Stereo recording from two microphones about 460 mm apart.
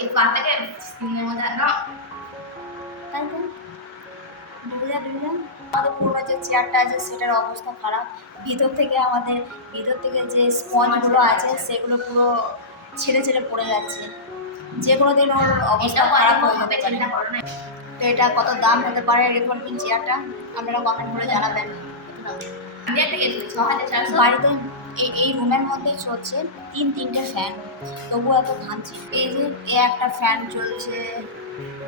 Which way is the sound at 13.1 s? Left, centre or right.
Right.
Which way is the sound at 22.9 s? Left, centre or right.
Right.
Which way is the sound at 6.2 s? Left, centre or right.
Right.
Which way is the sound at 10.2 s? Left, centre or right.
Right.